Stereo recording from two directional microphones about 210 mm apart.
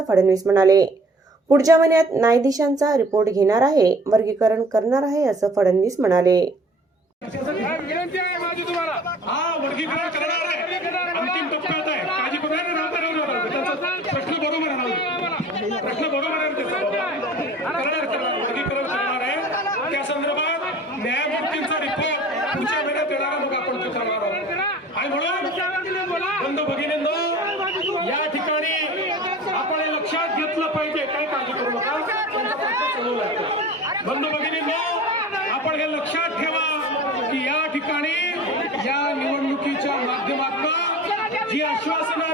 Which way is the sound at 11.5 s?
60° left (ahead or behind).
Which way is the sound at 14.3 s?
55° left (ahead or behind).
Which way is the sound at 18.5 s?
65° left (ahead or behind).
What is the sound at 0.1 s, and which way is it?
A woman's voice, 15° right (ahead or behind).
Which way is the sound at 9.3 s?
60° left (ahead or behind).